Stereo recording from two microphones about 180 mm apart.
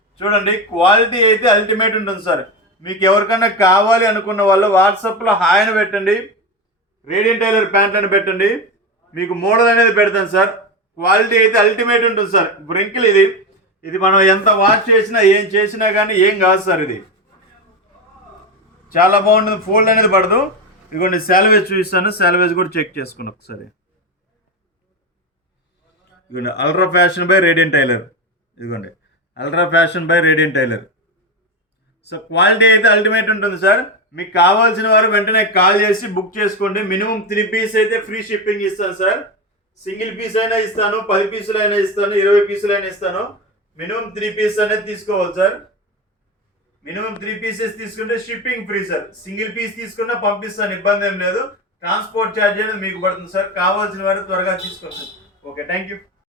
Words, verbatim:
చూడండి, క్వాలిటీ అయితే అల్టిమేట్ ఉంటుంది సార్. మీకు ఎవరికైనా కావాలి అనుకున్న వాళ్ళు వాట్సాప్లో హాయ్ అని పెట్టండి, రేడియంట్ టైలర్ ప్యాంట్ అని పెట్టండి, మీకు మోడల్ అనేది పెడతాను సార్. క్వాలిటీ అయితే అల్టిమేట్ ఉంటుంది సార్. బ్రింకిల్ ఇది ఇది మనం ఎంత వాష్ చేసినా ఏం చేసినా కానీ ఏం కాదు సార్. ఇది చాలా బాగుంటుంది, ఫోల్డ్ అనేది పడదు. ఇదిగోండి శాల్వేజ్ చూపిస్తాను, శాల్వేజ్ కూడా చెక్ చేసుకున్నాం ఒకసారి. ఇదిగోండి ultra fashion by radiant tailor, ఇదిగోండి ultra fashion by radiant tailor. So quality అయితే అల్టిమేట్ ఉంటుంది సార్. మీకు కావాల్సిన వారు వెంటనే కాల్ చేసి బుక్ చేసుకోండి. మినిమం త్రీ పీస్ అయితే ఫ్రీ షిప్పింగ్ ఇస్తాను సార్. సింగిల్ పీస్ అయినా ఇస్తాను, పది పీసులు అయినా ఇస్తాను, ఇరవై పీసులు అయినా ఇస్తాను. మినిమం త్రీ పీస్ అనేది తీసుకోవాలి సార్. మినిమం త్రీ పీసెస్ తీసుకుంటే shipping free sir. Single piece తీసుకున్నా పంపిస్తాను, ఇబ్బంది ఏం లేదు. ట్రాన్స్పోర్ట్ ఛార్జ్ అనేది మీకు పడుతుంది సార్. కావాల్సిన వారు త్వరగా తీసుకోండి. Okay, thank you.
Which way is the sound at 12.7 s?
35° left (ahead or behind).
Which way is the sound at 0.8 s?
30° left (ahead or behind).